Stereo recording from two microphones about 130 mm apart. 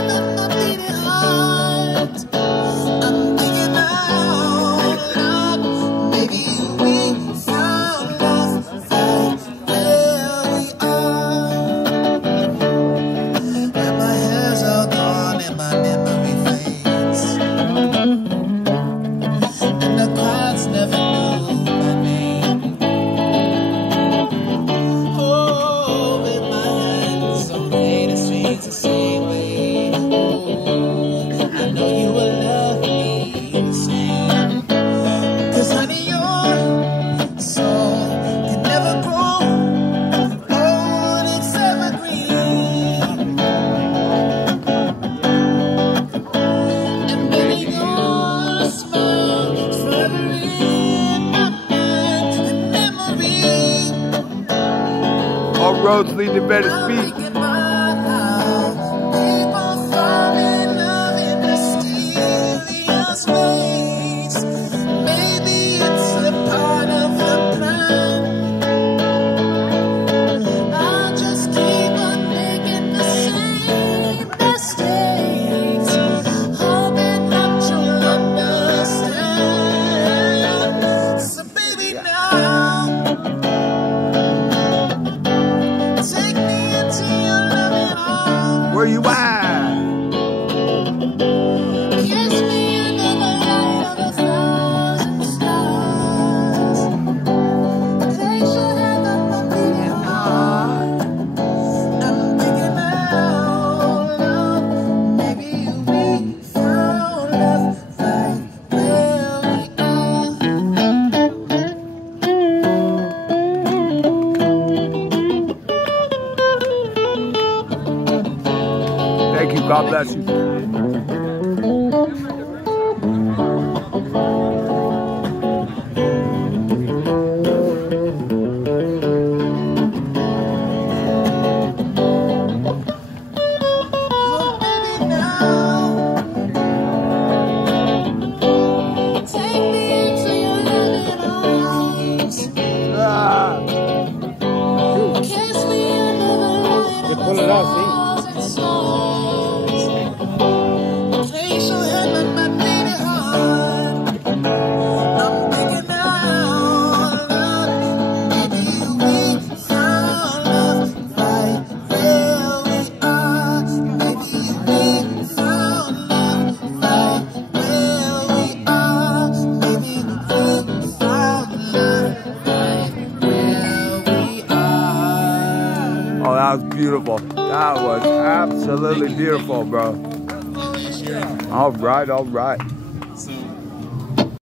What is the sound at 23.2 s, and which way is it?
Music, 45° left (ahead or behind).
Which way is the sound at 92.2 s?
55° left (ahead or behind).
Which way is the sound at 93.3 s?
35° left (ahead or behind).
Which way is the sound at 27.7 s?
55° left (ahead or behind).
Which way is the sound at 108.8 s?
30° left (ahead or behind).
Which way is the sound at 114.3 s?
55° left (ahead or behind).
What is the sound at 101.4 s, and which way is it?
Music, 25° left (ahead or behind).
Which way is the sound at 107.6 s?
60° left (ahead or behind).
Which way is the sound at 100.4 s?
Centre (ahead or behind).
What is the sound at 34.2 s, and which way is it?
Music, 35° left (ahead or behind).